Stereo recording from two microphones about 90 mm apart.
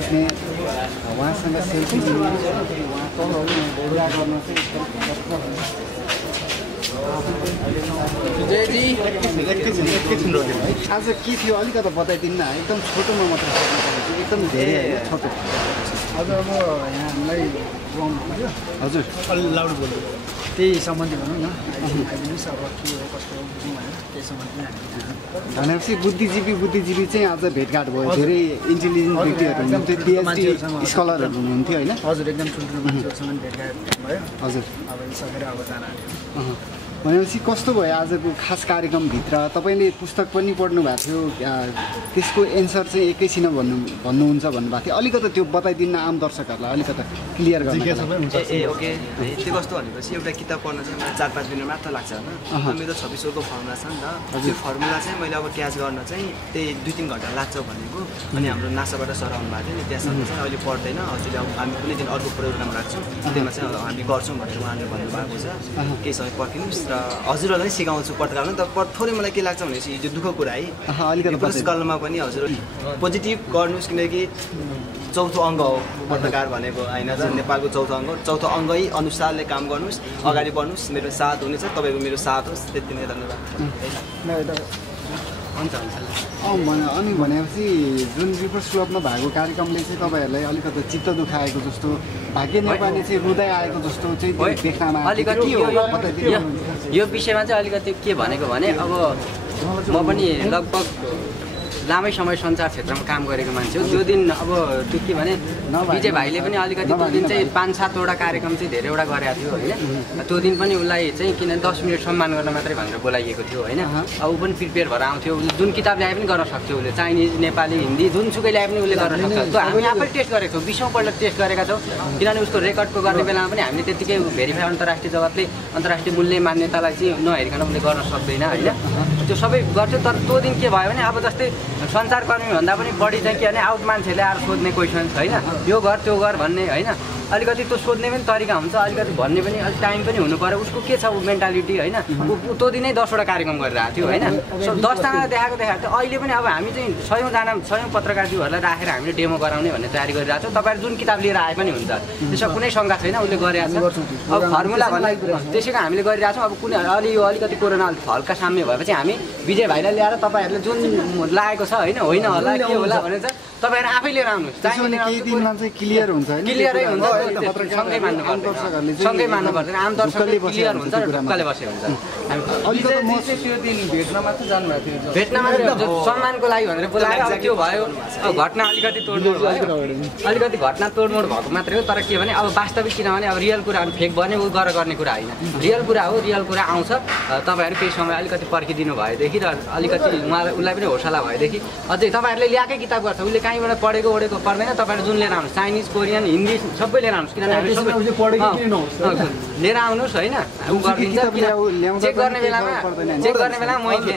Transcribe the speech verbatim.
उहाँसँग सेल्फी लिनु उहाँको कुरा गर्न चाहिँ विजयजी एकैछिन एकैछिन रोक्यो है। आज के थियो अलिकति बताइदिनु न, एकदम छोटोमा मात्र एकदम धेरै होइन छोटो। आज अब यहाँ हामीलाई हजुर अलि लाउड बोल्नु त्यही सम्बन्धी भनौँ न, आइदिनुहोस् अब के हो कस्तो हो बुझौँ भनेर त्यही सम्बन्धी भनेपछि बुद्धिजीवी बुद्धिजीवी चाहिँ आज भेटघाट भयो। धेरै इन्टेलिजेन्ट व्यक्तिहरू हुनुहुन्थ्यो, पिएचडी स्कलरहरू हुनुहुन्थ्यो होइन? हजुर एकदम ठुल्ठुलो मान्छेहरूसँग भेटघाट भयो। हजुर अब सकेर अब जान भनेपछि कस्तो भयो आजको खास कार्यक्रमभित्र? तपाईँले पुस्तक पनि पढ्नु भएको थियो, त्यसको एन्सर चाहिँ एकैछिन भन्नु भन्नुहुन्छ भन्नुभएको थियो, अलिकति त्यो बताइदिनु आम दर्शकहरूलाई अलिकति क्लियर गर्नु। ए ओके, त्यो कस्तो भनेपछि एउटा किताब पढ्न चाहिँ मलाई चार पाँच मिनट मात्र लाग्छ होइन। मेरो छब्बिसवटाको फर्मुला छ नि त, त्यो फर्मुला चाहिँ मैले अब क्याच गर्न चाहिँ त्यही दुई तिन घन्टा लाग्छ भनेको। अनि हाम्रो नासाबाट सर आउनु भएको थियो नि, त्यहाँसम्म चाहिँ अहिले पढ्दैन, हजुरले अब हामी कुनै दिन अर्को प्रोग्राम राख्छौँ त्यसमा चाहिँ हामी गर्छौँ भनेर उहाँले भन्नुभएको छ। केही समय पर्खिनुहोस् र हजुरहरूलाई सिकाउँछु पत्रकारमा। तर थोरै मलाई के लाग्छ भनेपछि हिजो दुःखको कुरा है, अलिकति पुरस्कारमा पनि हजुर पोजिटिभ गर्नुहोस्, किनकि चौथो अङ्ग हो पत्रकार भनेको होइन, नेपालको चौथो अङ्ग चौथो अङ्गै अनुसारले काम गर्नुहोस्, अगाडि बढ्नुहोस्, मेरो साथ हुनेछ, तपाईँको मेरो साथ होस्, त्यति नै धन्यवाद। हुन्छ हुन्छ अँ भने अनि भनेपछि जुन रिभर्स क्लबमा भएको कार्यक्रमले चाहिँ तपाईँहरूलाई अलिकति चित्त दुखाएको जस्तो, भाग्य नेपाली चाहिँ रुँदै आएको जस्तो चाहिँ देख्नमा अलिकति यो विषयमा चाहिँ अलिकति के भनेको भने अब म पनि लगभग लामै समय सञ्चार क्षेत्रमा काम गरेको मान्छे हो। त्यो दिन अब त्यो के भने विजय भाइले पनि अलिकति त्यो दिन चाहिँ पाँच सातवटा कार्यक्रम चाहिँ धेरैवटा गरेको थियो होइन। त्यो दिन पनि उसलाई चाहिँ किन दस मिनट सम्मान गर्न मात्रै भनेर बोलाइएको थियो होइन। अब ऊ पनि प्रिपेयर भएर आउँथ्यो, जुन किताब ल्याए पनि गर्न सक्थ्यो उसले, चाइनिज नेपाली हिन्दी जुनसुकै ल्याए पनि उसले गर्न सक्छ। त्यो हामी आफै टेस्ट गरेको छौँ, बिसौँपल्ट टेस्ट गरेका छौँ, किनभने उसको रेकर्डको गर्ने बेलामा पनि हामीले त्यत्तिकै भेरिफाई अन्तर्राष्ट्रिय जगतले अन्तर्राष्ट्रिय मूल्य मान्यतालाई चाहिँ नहेरिकन उसले गर्न सक्दैन होइन। त्यो सबै गर्थ्यो। तर त्यो दिन के भयो भने अब जस्तै सञ्चारकर्मी भन्दा पनि बढी चाहिँ के भने आउट मान्छेले आएर सोध्ने क्वेसन्स होइन, यो गर त्यो गर भन्ने होइन। अलिकति त्यो सोध्ने पनि तरिका हुन्छ, अलिकति भन्ने पनि अलिक टाइम पनि हुनु पऱ्यो। उसको के छ मेन्टालिटी होइन, ऊ त्यो दिनै दसवटा कार्यक्रम गरिरहेको थियो होइन। दसजनालाई देखाएको देखाएको थियो। अहिले पनि अब हामी चाहिँ सयौँजना सयौँ पत्रकारज्यूहरूलाई राखेर हामीले डेमो गराउने भन्ने तयारी गरिरहेको छौँ। तपाईँहरू जुन किताब लिएर आए पनि हुन्छ, त्यसमा कुनै शङ्का छैन, उसले गरिरहेको छ। अब फर्मुला भन्ने त्यसैको हामीले गरिरहेको छौँ। अब कुनै अलि यो अलिकति कोरोना हल्का साम्य भएपछि हामी विजय भाइलाई ल्याएर तपाईँहरूले जुन लागेको छ होइन होइन होला के होला भनेर चाहिँ तपाईँहरू आफै लिएर आउनुहोस्। क्लियर हुन्छ, क्लियरै हुन्छ, सँगै मान्नु पर्दैन, सँगै मान्नु पर्दैन, आम दर्शकले क्लियर हुन्छ र ढुक्कले बसेको हुन्छ। त्यो दिन भेट्न मात्र जानुभएको थियो, भेट्न मात्र सम्मानको लागि भनेर बोलाएर अब त्यो भयो। घटना अलिकति तोडमोड भयो, अलिकति घटना तोडमोड भएको मात्रै हो। तर के भने अब वास्तविक किनभने अब रियल कुराहरू फेक भने ऊ गर गर्ने कुरा होइन, रियल कुरा हो, रियल कुरा आउँछ। तपाईँहरू केही समय अलिकति पर्खिदिनु भएदेखि र अलिकति उहाँलाई उसलाई पनि हौसला भएदेखि अझै तपाईँहरूले ल्याएकै किताब गर्छ, उसले कहीँबाट पढेको ओढेको पर्दैन। तपाईँहरू जुन लिएर आउनुहोस्, चाइनिज कोरियन हिन्दी सबै लिएर आउनुहोस्, किनभने हामी सबै लिएर आउनुहोस् होइन। चेक गर्ने बेलामा चेक गर्ने बेलामा मै थिएँ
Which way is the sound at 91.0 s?
65° left (ahead or behind).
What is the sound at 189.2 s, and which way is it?
Speech, 5° right (ahead or behind).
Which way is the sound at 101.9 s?
5° left (ahead or behind).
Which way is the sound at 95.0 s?
5° left (ahead or behind).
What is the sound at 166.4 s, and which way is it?
Speech, centre (ahead or behind).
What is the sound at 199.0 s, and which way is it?
Speech, 5° right (ahead or behind).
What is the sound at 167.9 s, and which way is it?
Speech, centre (ahead or behind).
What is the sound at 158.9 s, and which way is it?
Speech, centre (ahead or behind).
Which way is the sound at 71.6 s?
5° left (ahead or behind).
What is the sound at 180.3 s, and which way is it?
Speech, 5° right (ahead or behind).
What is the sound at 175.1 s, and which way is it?
Speech, centre (ahead or behind).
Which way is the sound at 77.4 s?
15° left (ahead or behind).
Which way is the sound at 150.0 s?
10° left (ahead or behind).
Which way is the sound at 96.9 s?
5° left (ahead or behind).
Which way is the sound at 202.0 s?
5° right (ahead or behind).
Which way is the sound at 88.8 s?
80° left.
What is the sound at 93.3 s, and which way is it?
Speech, 65° left (ahead or behind).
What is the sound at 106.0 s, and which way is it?
Speech, 5° left (ahead or behind).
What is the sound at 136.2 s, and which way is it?
Speech, 10° left (ahead or behind).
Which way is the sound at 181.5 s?
10° right (ahead or behind).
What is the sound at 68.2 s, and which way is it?
A man's voice, 10° left (ahead or behind).